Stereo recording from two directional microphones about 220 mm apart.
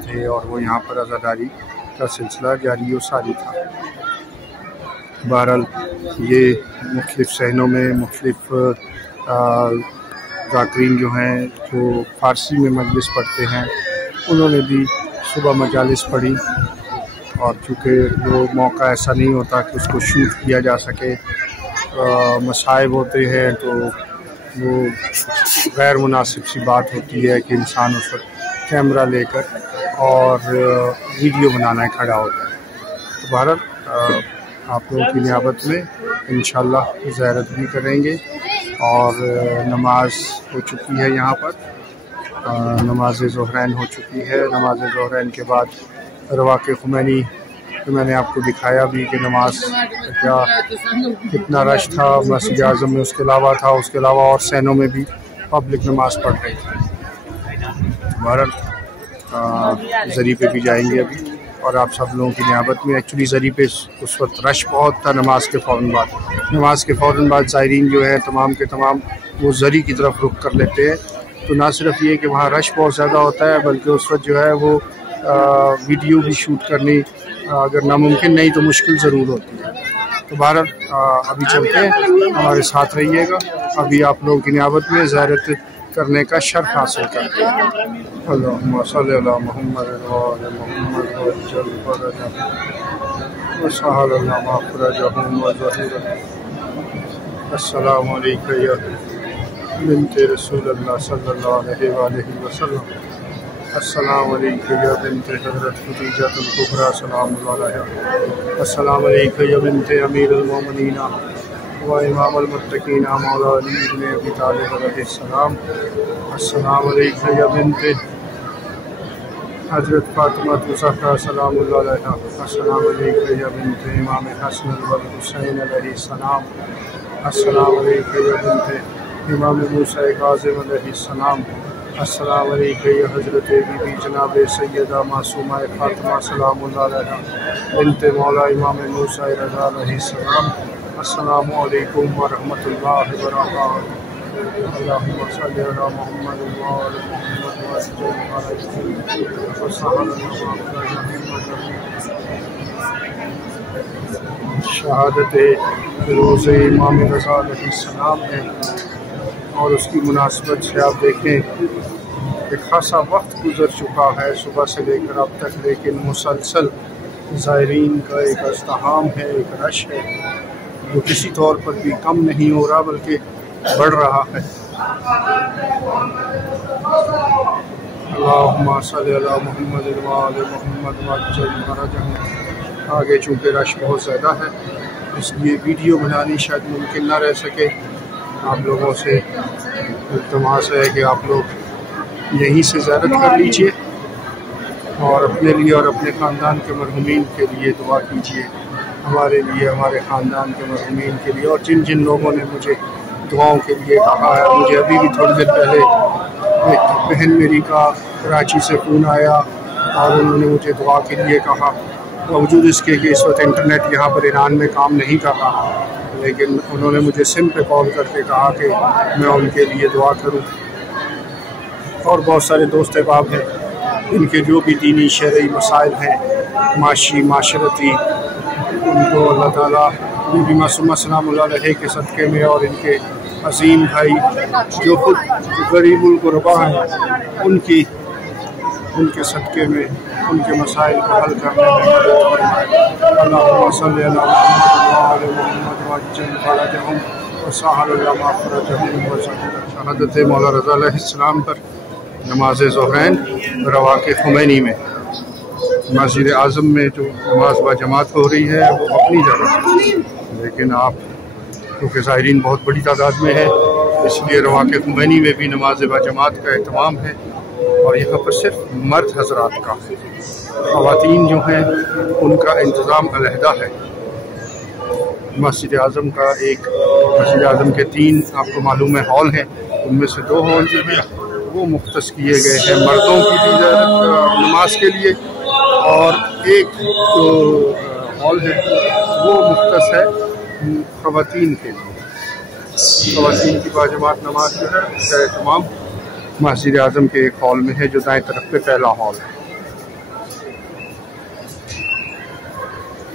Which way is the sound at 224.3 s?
Centre (ahead or behind).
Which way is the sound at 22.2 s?
10° left (ahead or behind).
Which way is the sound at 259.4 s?
45° left (ahead or behind).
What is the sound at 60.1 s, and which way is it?
Speech, centre (ahead or behind).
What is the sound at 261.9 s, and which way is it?
A man's voice, 10° left (ahead or behind).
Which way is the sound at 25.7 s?
5° left (ahead or behind).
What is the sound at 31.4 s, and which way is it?
Speech, centre (ahead or behind).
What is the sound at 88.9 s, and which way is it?
Speech, centre (ahead or behind).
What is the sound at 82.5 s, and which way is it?
Speech, centre (ahead or behind).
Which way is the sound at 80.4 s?
Centre (ahead or behind).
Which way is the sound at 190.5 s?
5° right (ahead or behind).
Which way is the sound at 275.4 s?
5° left (ahead or behind).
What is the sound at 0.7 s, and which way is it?
Speech, centre (ahead or behind).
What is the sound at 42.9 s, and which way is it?
Speech, centre (ahead or behind).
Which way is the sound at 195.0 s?
Centre (ahead or behind).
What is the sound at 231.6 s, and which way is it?
Speech, centre (ahead or behind).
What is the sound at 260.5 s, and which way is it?
A man's voice, 15° left (ahead or behind).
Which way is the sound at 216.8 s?
Centre (ahead or behind).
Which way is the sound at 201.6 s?
Centre (ahead or behind).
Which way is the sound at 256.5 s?
5° left (ahead or behind).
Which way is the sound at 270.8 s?
10° left (ahead or behind).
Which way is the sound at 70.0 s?
Centre (ahead or behind).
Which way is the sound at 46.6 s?
Centre (ahead or behind).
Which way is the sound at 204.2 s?
Centre (ahead or behind).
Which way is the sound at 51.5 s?
Centre (ahead or behind).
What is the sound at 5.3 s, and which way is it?
Speech, centre (ahead or behind).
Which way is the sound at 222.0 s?
Centre (ahead or behind).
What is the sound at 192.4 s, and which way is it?
Speech, centre (ahead or behind).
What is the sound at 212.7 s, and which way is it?
Speech, centre (ahead or behind).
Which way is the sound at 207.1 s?
Centre (ahead or behind).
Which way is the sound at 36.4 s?
Centre (ahead or behind).